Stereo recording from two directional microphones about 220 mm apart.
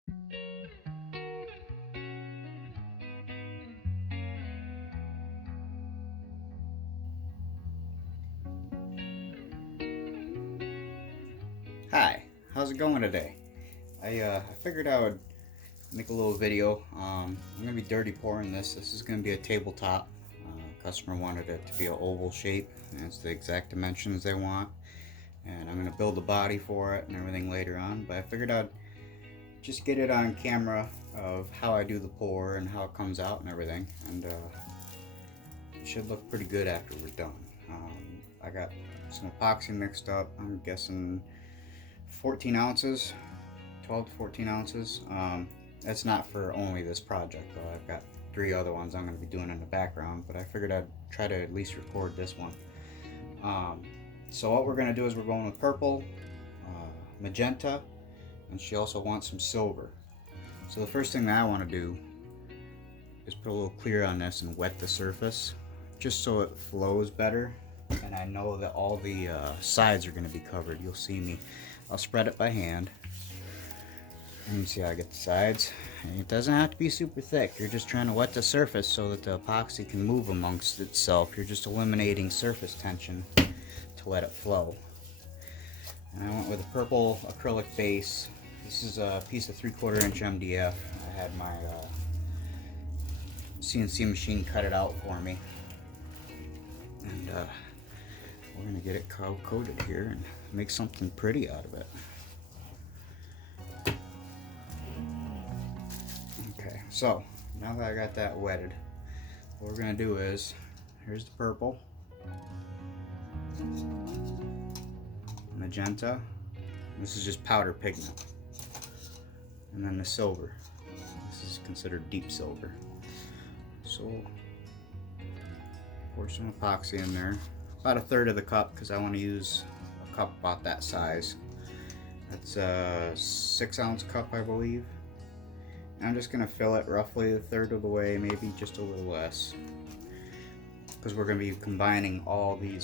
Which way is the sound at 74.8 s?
40° left (ahead or behind).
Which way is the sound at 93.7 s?
45° left (ahead or behind).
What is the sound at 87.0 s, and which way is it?
Speech, 45° left (ahead or behind).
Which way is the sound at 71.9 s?
45° left (ahead or behind).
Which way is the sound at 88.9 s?
40° left (ahead or behind).